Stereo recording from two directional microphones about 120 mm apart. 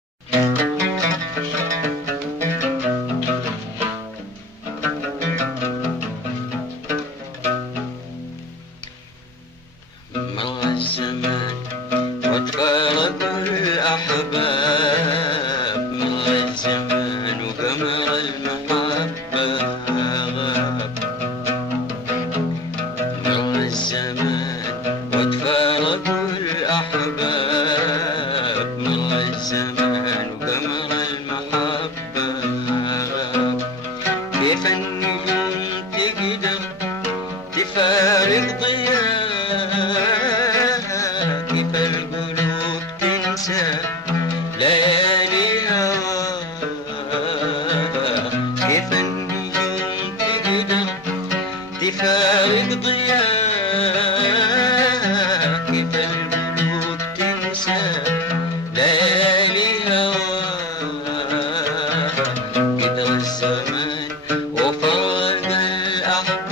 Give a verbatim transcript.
مر الزمان وتفارقوا الأحباب، مر الزمان وقمر المحبة غاب، مر الزمان وتفارقوا الأحباب، مر الزمان وقمر المحبة غاب. كيف النجوم تقدر تفارق ضياء، كيف القلوب تنسى ليالي هواها، كيف النجوم تقدر تفارق ضياء، كيف القلوب تنسى ليالي هواها. قدر الزمان وفرق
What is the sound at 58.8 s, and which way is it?
Music, 40° left (ahead or behind).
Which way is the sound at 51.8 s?
35° left (ahead or behind).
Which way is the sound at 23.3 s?
40° left (ahead or behind).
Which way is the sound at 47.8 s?
50° left (ahead or behind).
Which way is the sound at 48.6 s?
25° left (ahead or behind).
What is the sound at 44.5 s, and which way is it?
Music, 45° left (ahead or behind).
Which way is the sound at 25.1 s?
45° left (ahead or behind).